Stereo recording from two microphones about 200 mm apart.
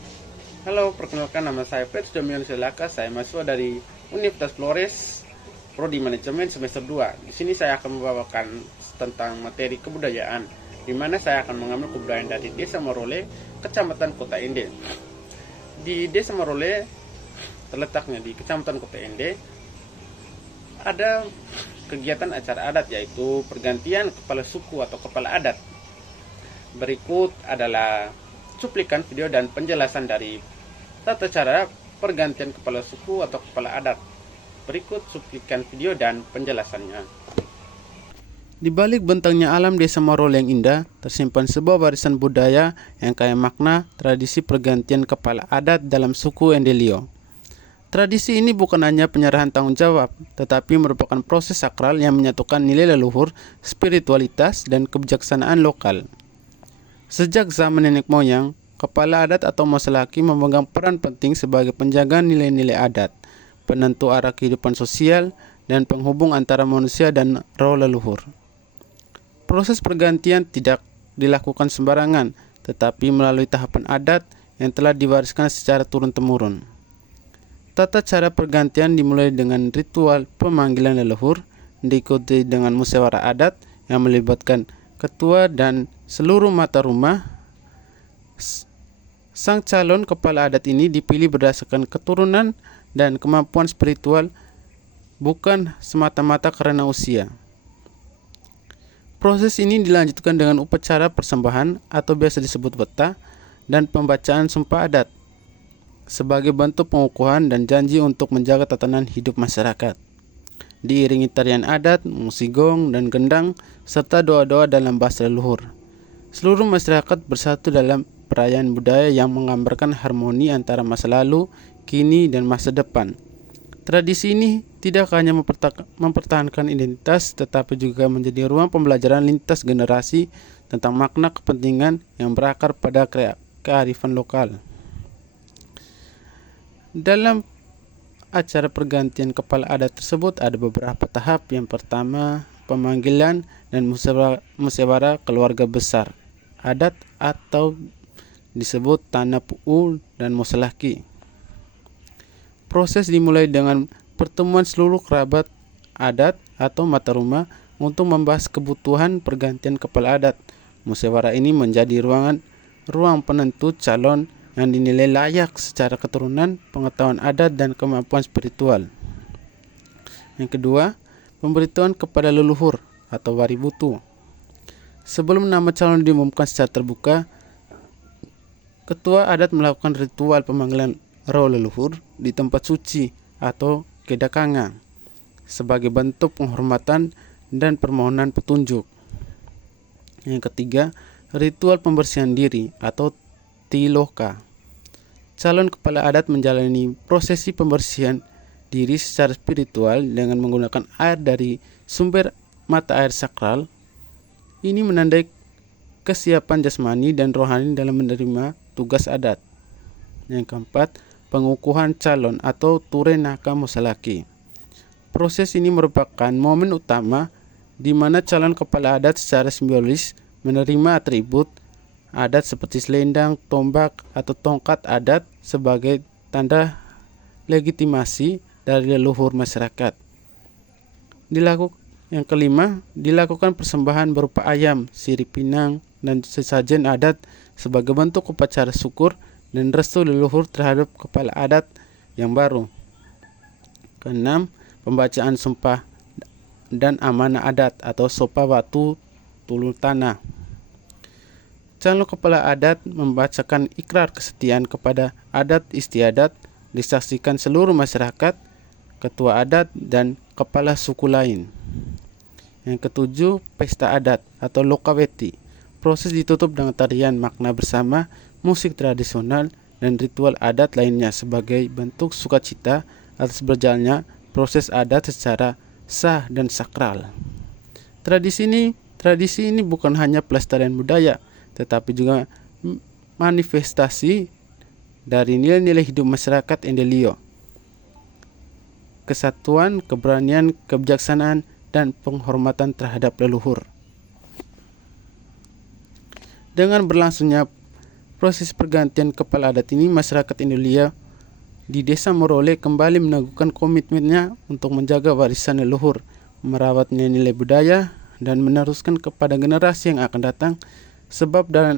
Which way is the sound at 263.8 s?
50° right (ahead or behind).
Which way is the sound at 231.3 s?
55° right (ahead or behind).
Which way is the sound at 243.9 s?
55° right (ahead or behind).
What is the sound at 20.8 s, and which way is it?
Speech, 10° left (ahead or behind).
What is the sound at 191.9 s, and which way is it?
Speech, 50° right (ahead or behind).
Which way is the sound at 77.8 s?
55° right (ahead or behind).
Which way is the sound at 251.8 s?
50° right (ahead or behind).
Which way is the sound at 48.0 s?
50° right (ahead or behind).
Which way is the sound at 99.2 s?
55° right (ahead or behind).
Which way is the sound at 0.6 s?
10° left (ahead or behind).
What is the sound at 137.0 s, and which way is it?
Speech, 50° right (ahead or behind).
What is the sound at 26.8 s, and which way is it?
Speech, 10° left (ahead or behind).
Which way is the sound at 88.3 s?
55° right (ahead or behind).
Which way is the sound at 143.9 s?
50° right (ahead or behind).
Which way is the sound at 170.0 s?
50° right (ahead or behind).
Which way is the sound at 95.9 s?
50° right (ahead or behind).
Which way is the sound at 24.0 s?
10° left (ahead or behind).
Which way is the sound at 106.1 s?
55° right (ahead or behind).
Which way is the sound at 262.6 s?
50° right (ahead or behind).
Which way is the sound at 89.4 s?
55° right (ahead or behind).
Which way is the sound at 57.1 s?
55° right (ahead or behind).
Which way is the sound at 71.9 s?
50° right (ahead or behind).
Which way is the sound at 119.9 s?
50° right (ahead or behind).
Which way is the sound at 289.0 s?
55° right (ahead or behind).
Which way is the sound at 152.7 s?
55° right (ahead or behind).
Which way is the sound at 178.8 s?
55° right (ahead or behind).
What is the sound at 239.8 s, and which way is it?
Speech, 50° right (ahead or behind).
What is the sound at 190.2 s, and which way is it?
A man's voice, 55° right (ahead or behind).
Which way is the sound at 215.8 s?
50° right (ahead or behind).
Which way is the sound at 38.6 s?
45° right (ahead or behind).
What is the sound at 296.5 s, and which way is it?
A man's voice, 50° right (ahead or behind).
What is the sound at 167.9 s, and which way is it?
A man's voice, 50° right (ahead or behind).